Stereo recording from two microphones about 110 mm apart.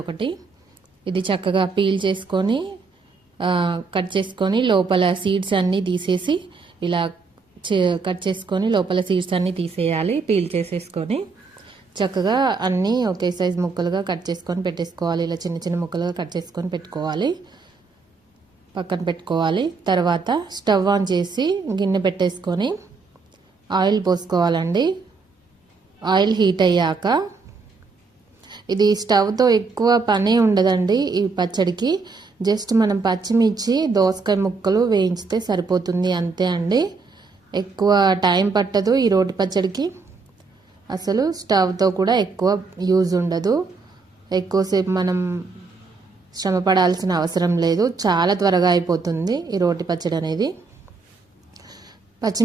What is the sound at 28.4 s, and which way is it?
A woman's voice, 40° right (ahead or behind).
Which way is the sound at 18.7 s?
45° right (ahead or behind).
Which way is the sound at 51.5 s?
35° right (ahead or behind).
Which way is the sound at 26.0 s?
40° right (ahead or behind).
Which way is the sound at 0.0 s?
50° right (ahead or behind).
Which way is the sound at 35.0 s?
40° right (ahead or behind).